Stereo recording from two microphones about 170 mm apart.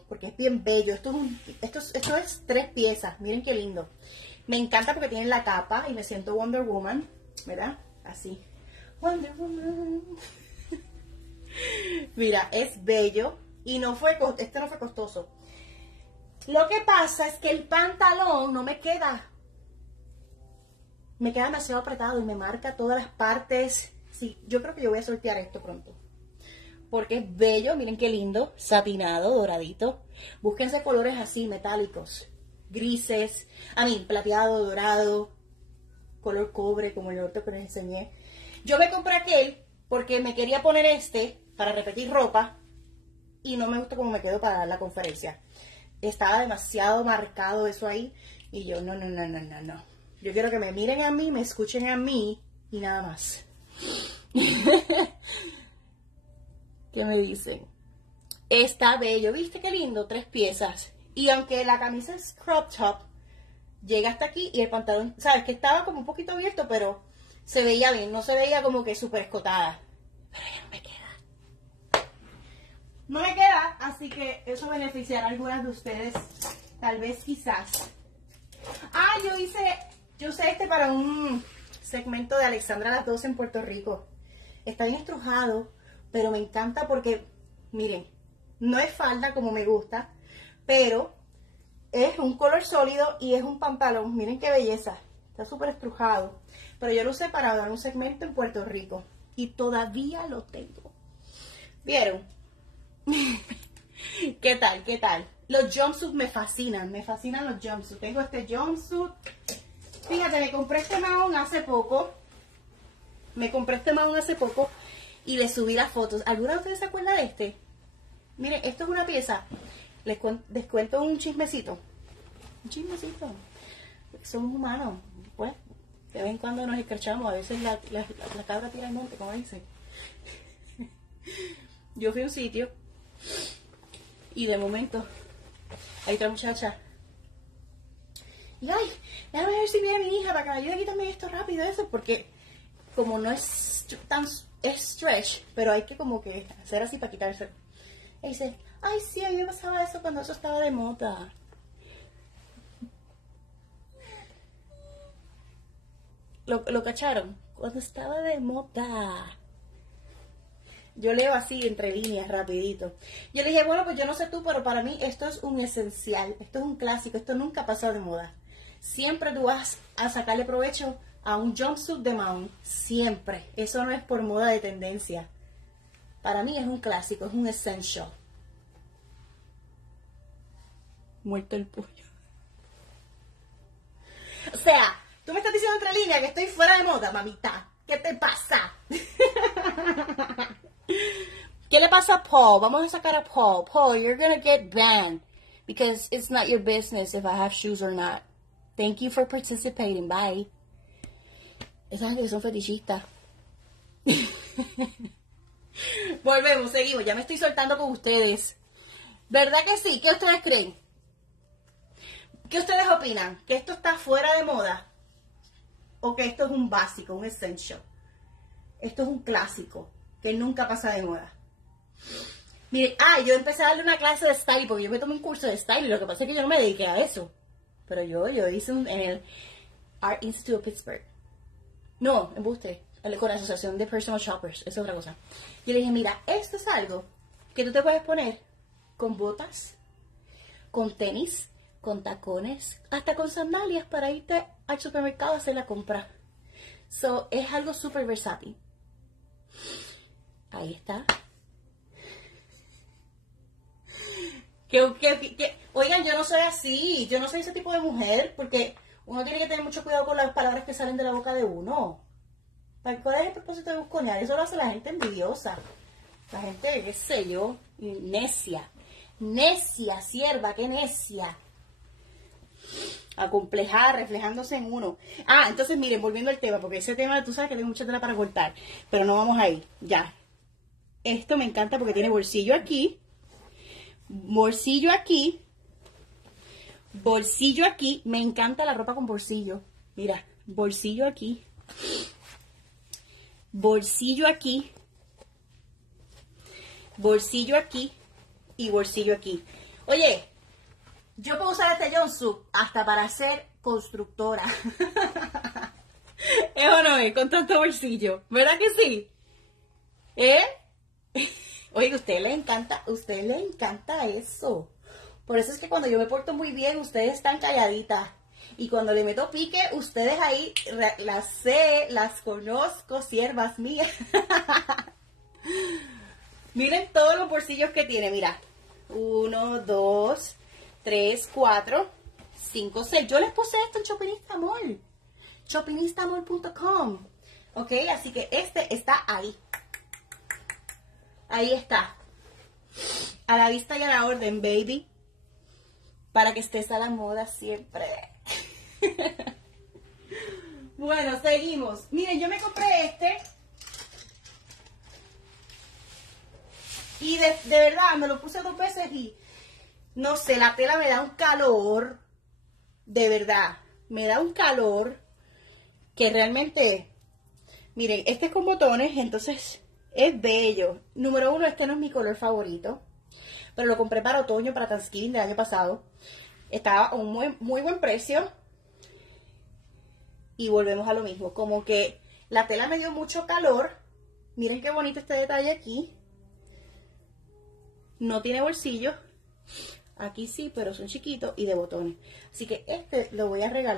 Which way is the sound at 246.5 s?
30° right (ahead or behind).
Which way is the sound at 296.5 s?
35° right (ahead or behind).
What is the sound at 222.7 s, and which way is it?
A woman's voice, 20° right (ahead or behind).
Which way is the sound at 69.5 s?
25° right (ahead or behind).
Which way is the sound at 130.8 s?
25° right (ahead or behind).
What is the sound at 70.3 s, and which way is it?
Whispering, 30° right (ahead or behind).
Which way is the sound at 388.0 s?
30° right (ahead or behind).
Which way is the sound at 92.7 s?
20° right (ahead or behind).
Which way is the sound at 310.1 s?
30° right (ahead or behind).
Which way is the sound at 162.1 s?
30° right (ahead or behind).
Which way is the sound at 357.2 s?
15° right (ahead or behind).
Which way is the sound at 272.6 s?
30° right (ahead or behind).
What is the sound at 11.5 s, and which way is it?
A woman's voice, 30° right (ahead or behind).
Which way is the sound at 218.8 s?
20° right (ahead or behind).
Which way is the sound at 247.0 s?
30° right (ahead or behind).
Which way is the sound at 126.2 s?
30° right (ahead or behind).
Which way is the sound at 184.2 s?
25° right (ahead or behind).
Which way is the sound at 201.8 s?
25° right (ahead or behind).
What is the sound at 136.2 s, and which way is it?
Speech, 25° right (ahead or behind).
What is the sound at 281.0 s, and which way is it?
Speech, 35° right (ahead or behind).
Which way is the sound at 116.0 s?
25° right (ahead or behind).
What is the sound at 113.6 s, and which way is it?
A woman's voice, 30° right (ahead or behind).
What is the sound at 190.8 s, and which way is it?
A woman's voice, 25° right (ahead or behind).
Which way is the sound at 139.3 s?
25° right (ahead or behind).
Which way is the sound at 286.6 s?
35° right (ahead or behind).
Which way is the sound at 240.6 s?
25° right (ahead or behind).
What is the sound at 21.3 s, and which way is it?
A woman's voice, 20° right (ahead or behind).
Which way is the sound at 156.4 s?
30° right (ahead or behind).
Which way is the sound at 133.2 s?
30° right (ahead or behind).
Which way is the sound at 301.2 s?
20° right (ahead or behind).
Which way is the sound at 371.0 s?
30° right (ahead or behind).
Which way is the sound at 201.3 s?
30° right (ahead or behind).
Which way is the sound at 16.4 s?
20° right (ahead or behind).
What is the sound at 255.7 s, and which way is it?
A woman's voice, 20° right (ahead or behind).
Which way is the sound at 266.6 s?
25° right (ahead or behind).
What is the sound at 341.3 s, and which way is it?
Speech, 25° right (ahead or behind).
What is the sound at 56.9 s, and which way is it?
A woman's voice, 20° right (ahead or behind).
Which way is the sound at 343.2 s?
25° right (ahead or behind).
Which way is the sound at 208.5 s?
25° right (ahead or behind).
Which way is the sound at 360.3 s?
25° right (ahead or behind).